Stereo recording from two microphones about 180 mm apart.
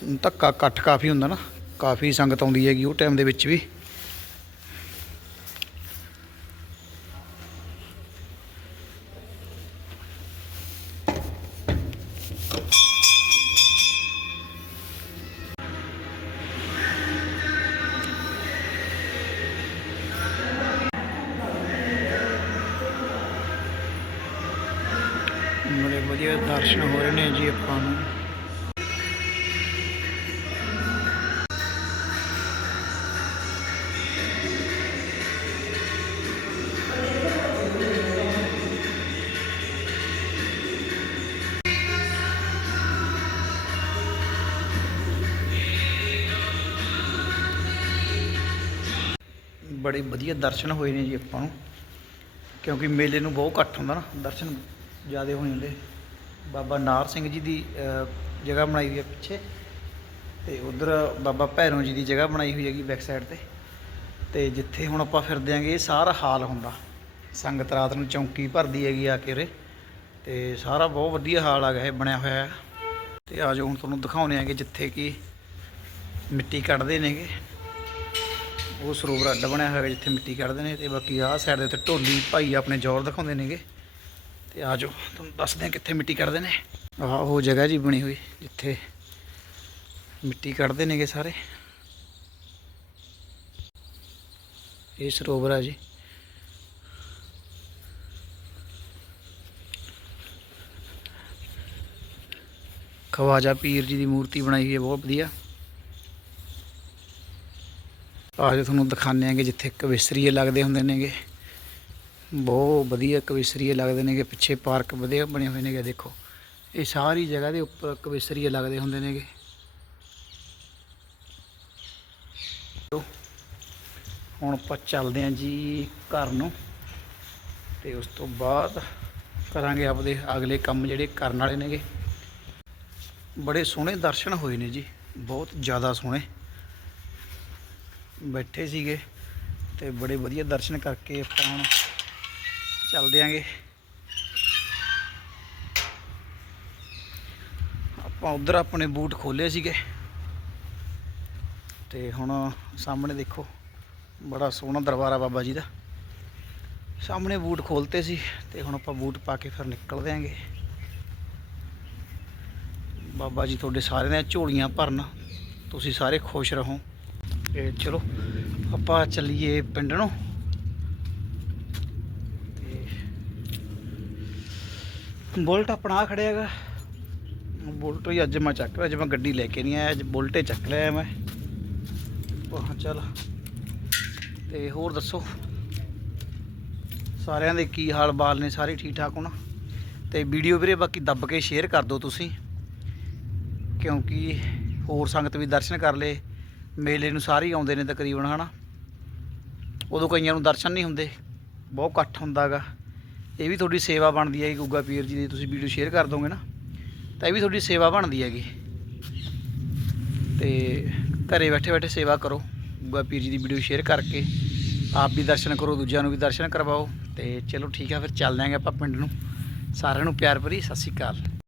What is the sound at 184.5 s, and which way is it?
Speech, 5° left (ahead or behind).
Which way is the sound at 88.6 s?
5° right (ahead or behind).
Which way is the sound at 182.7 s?
Centre (ahead or behind).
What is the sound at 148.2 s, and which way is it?
Speech, centre (ahead or behind).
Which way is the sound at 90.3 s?
Centre (ahead or behind).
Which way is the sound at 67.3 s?
Centre (ahead or behind).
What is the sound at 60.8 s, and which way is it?
A man's voice, 5° left (ahead or behind).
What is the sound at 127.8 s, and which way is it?
Speech, 5° right (ahead or behind).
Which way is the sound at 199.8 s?
Centre (ahead or behind).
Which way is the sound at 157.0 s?
Centre (ahead or behind).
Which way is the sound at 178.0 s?
5° left (ahead or behind).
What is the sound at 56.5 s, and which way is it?
A man's voice, 5° left (ahead or behind).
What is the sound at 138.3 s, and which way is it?
Speech, centre (ahead or behind).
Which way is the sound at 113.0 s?
10° right (ahead or behind).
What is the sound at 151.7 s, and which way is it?
Speech, 5° left (ahead or behind).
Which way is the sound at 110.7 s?
10° right (ahead or behind).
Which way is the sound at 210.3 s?
Centre (ahead or behind).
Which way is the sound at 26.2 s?
10° right (ahead or behind).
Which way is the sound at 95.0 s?
10° right (ahead or behind).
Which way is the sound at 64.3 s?
10° left (ahead or behind).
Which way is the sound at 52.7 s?
5° left (ahead or behind).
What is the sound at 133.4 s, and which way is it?
Speech, 5° left (ahead or behind).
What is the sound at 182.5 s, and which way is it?
Speech, 10° left (ahead or behind).